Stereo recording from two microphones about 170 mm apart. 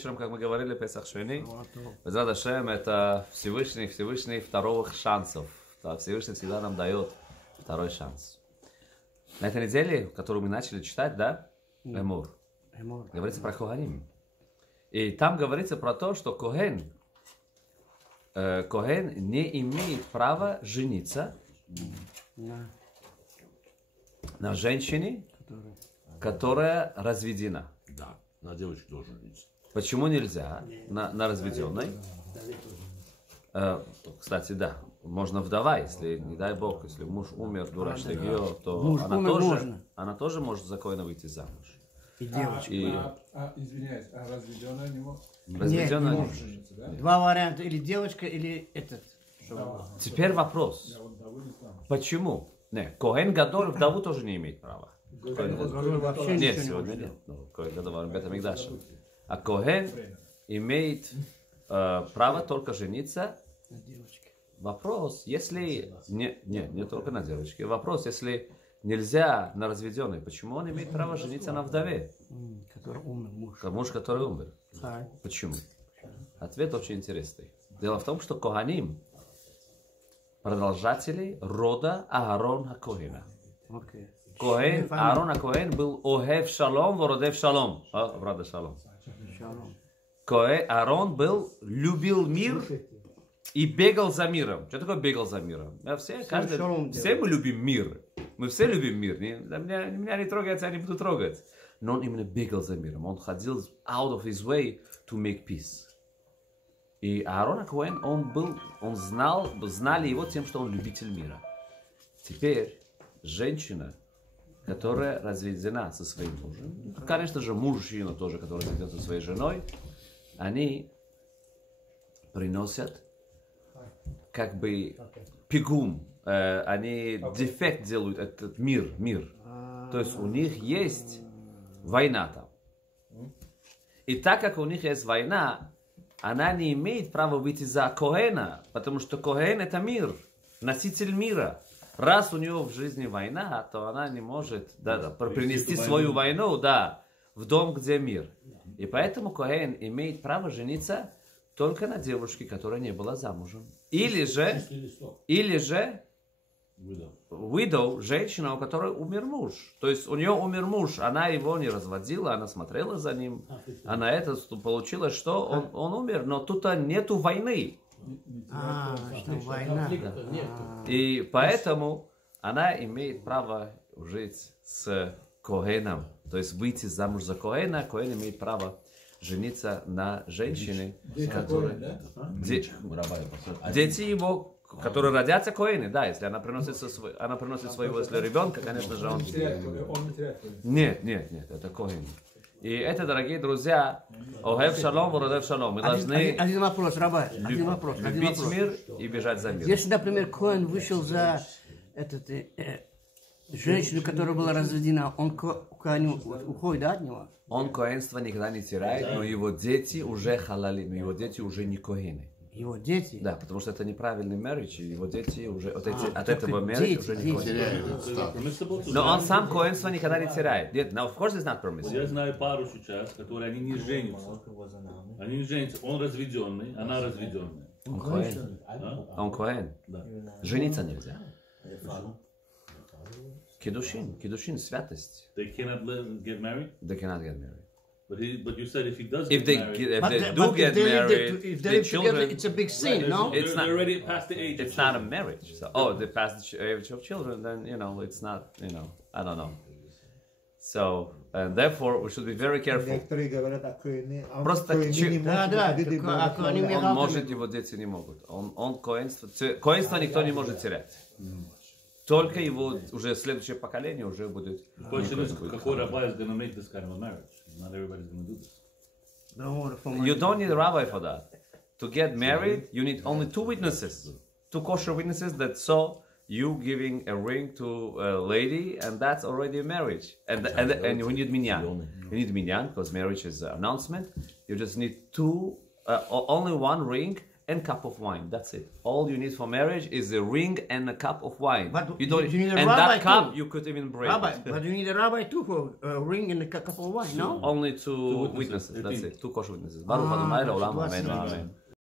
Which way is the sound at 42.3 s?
10° left (ahead or behind).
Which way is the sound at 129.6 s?
5° left (ahead or behind).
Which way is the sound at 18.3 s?
5° right (ahead or behind).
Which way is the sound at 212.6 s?
10° left (ahead or behind).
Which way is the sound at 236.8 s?
5° right (ahead or behind).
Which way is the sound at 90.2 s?
5° right (ahead or behind).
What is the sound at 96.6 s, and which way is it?
Speech, 5° left (ahead or behind).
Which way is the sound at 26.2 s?
5° right (ahead or behind).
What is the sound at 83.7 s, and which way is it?
Speech, 10° left (ahead or behind).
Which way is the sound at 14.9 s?
5° right (ahead or behind).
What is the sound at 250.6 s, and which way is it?
Speech, 10° right (ahead or behind).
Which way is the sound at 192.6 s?
5° right (ahead or behind).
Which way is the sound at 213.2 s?
5° right (ahead or behind).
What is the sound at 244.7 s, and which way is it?
Speech, 5° right (ahead or behind).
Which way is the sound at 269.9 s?
10° right (ahead or behind).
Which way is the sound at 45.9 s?
10° right (ahead or behind).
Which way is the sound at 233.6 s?
5° right (ahead or behind).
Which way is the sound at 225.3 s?
15° left (ahead or behind).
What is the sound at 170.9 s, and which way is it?
Speech, 10° right (ahead or behind).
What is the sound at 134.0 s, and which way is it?
Speech, 10° right (ahead or behind).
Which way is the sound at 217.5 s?
25° left (ahead or behind).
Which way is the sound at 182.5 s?
5° right (ahead or behind).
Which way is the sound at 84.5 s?
10° right (ahead or behind).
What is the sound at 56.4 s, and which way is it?
Speech, 5° right (ahead or behind).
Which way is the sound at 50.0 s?
10° right (ahead or behind).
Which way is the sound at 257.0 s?
5° right (ahead or behind).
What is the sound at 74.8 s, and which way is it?
Speech, 10° left (ahead or behind).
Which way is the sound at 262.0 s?
5° right (ahead or behind).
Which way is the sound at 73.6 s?
5° right (ahead or behind).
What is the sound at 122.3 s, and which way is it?
Speech, 10° right (ahead or behind).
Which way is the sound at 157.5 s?
5° right (ahead or behind).